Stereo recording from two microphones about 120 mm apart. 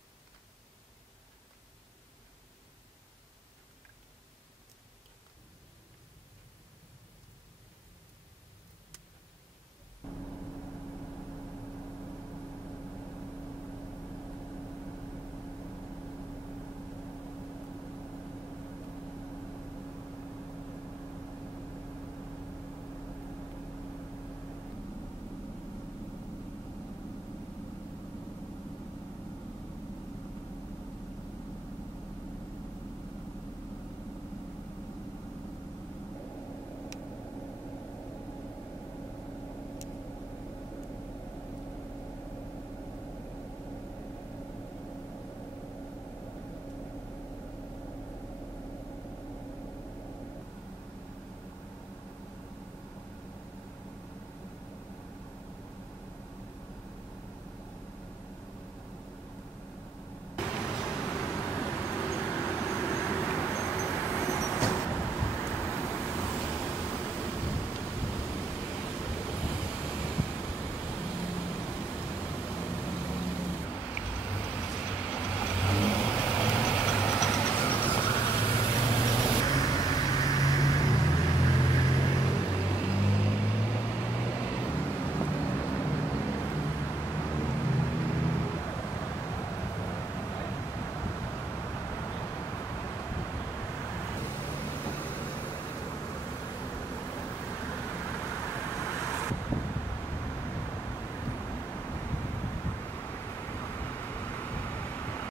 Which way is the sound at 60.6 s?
25° left (ahead or behind).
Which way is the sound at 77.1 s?
30° left (ahead or behind).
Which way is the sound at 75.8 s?
45° left (ahead or behind).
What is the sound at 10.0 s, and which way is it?
Vehicle, 20° left (ahead or behind).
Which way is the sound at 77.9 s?
45° left (ahead or behind).